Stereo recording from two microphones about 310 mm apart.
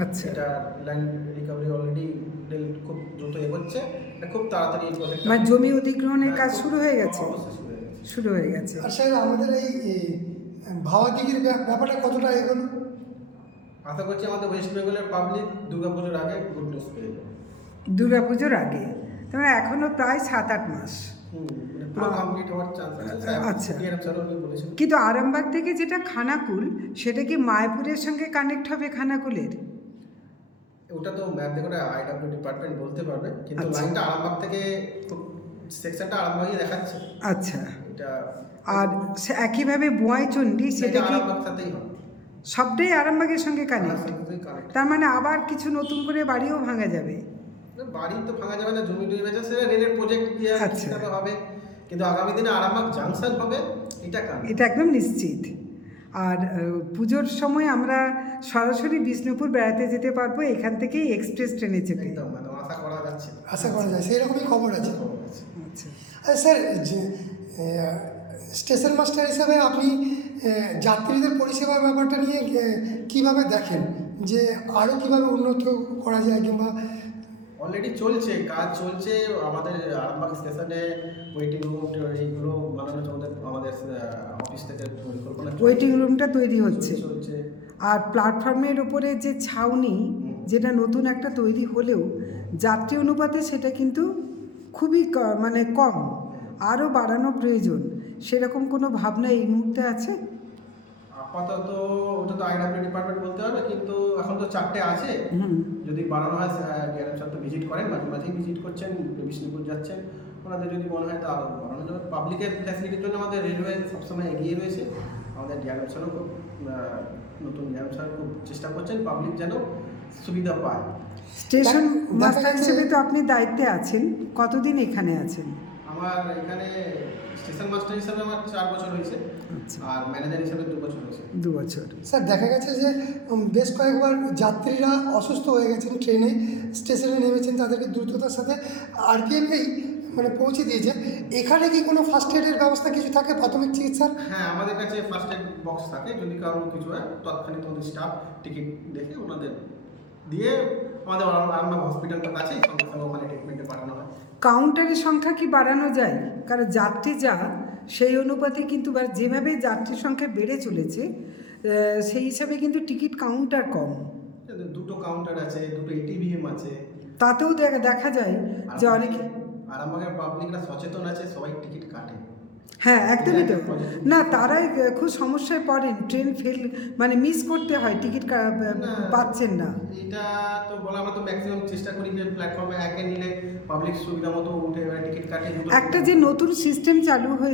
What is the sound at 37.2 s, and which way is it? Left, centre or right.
A woman's voice, centre.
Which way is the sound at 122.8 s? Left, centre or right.
Centre.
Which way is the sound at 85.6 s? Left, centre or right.
Centre.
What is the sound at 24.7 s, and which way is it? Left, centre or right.
A woman's voice, centre.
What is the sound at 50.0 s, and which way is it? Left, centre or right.
Speech, centre.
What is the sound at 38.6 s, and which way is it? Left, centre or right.
A woman's voice, centre.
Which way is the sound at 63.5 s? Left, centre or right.
Right.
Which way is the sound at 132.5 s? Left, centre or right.
Centre.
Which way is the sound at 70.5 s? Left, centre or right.
Right.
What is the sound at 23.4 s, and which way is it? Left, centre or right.
A man's voice, centre.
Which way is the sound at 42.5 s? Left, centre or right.
Centre.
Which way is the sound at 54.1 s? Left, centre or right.
Centre.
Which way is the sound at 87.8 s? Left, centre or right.
Centre.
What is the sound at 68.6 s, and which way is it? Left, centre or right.
A woman's voice, right.